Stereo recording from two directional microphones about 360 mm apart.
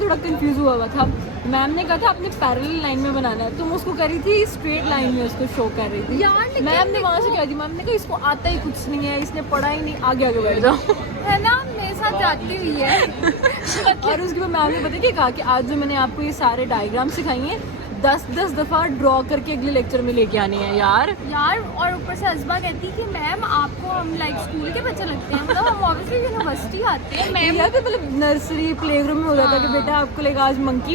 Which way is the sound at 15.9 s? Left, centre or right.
Centre.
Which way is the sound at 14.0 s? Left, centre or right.
Centre.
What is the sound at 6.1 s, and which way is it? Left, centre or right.
Speech, left.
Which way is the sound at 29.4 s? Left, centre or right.
Left.